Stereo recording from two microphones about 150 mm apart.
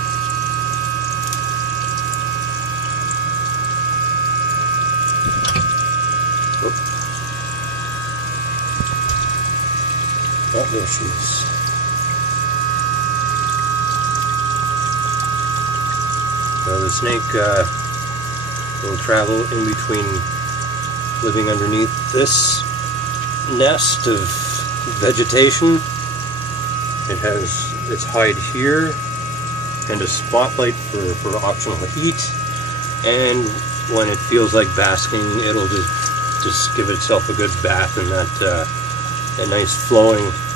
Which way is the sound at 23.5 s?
30° left (ahead or behind).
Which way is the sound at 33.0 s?
25° left (ahead or behind).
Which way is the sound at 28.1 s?
15° left (ahead or behind).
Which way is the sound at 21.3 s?
25° left (ahead or behind).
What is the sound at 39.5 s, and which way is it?
Speech, 20° left (ahead or behind).